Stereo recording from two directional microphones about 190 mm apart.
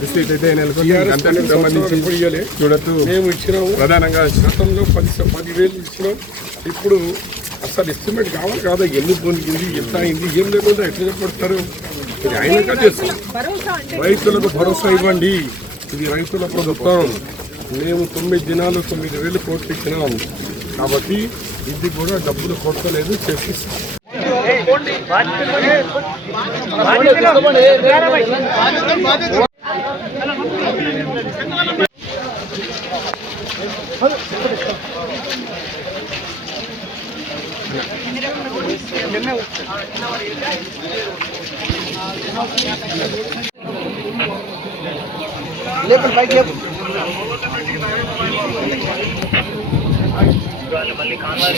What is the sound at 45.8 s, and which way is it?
Speech, 25° right (ahead or behind).